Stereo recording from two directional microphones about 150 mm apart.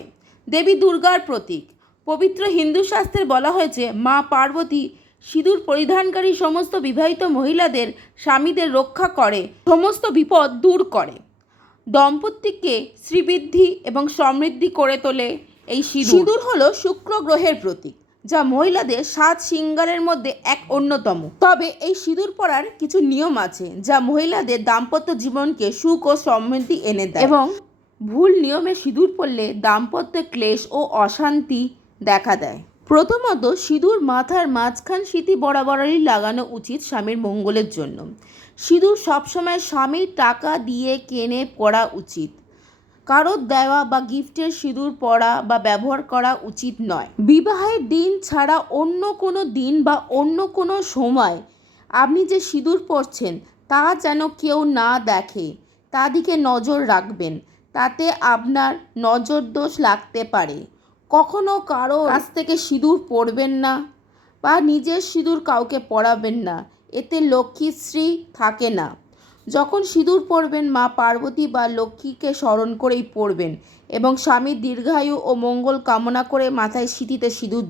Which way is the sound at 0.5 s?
20° left (ahead or behind).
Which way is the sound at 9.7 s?
5° left (ahead or behind).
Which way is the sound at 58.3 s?
20° left (ahead or behind).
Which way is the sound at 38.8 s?
15° left (ahead or behind).